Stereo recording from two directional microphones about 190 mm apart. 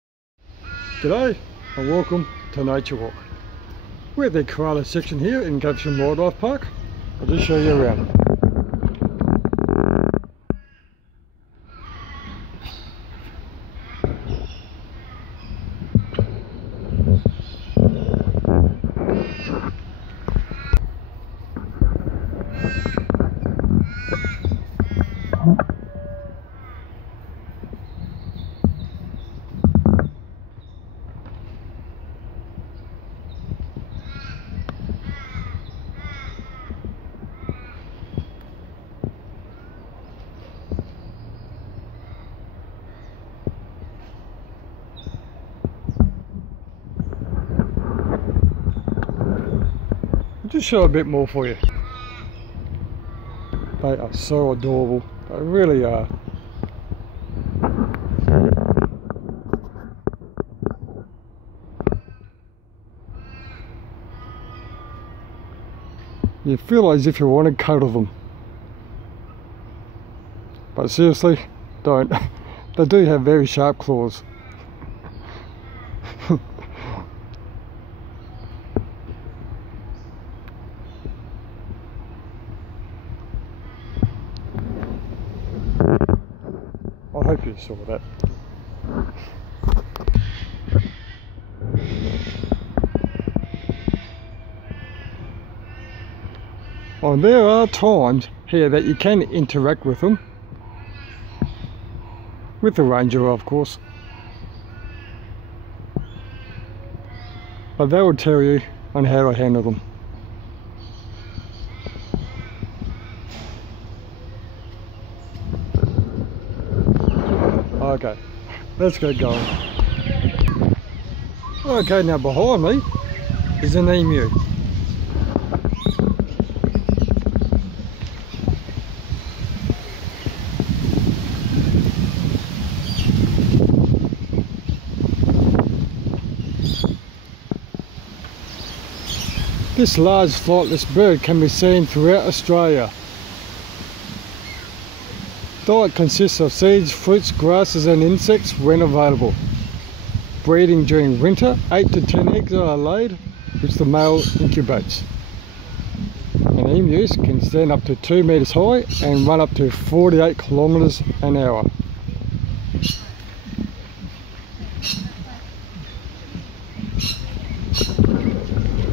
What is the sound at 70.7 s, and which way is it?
Speech, 15° right (ahead or behind).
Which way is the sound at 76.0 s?
Centre (ahead or behind).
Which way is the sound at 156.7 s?
35° right (ahead or behind).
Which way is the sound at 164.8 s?
55° left (ahead or behind).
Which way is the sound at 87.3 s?
15° right (ahead or behind).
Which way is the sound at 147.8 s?
30° right (ahead or behind).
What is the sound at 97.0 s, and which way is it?
Speech, 30° right (ahead or behind).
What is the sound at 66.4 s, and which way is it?
Speech, 20° right (ahead or behind).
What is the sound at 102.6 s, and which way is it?
Speech, 30° right (ahead or behind).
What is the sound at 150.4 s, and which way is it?
Speech, 35° right (ahead or behind).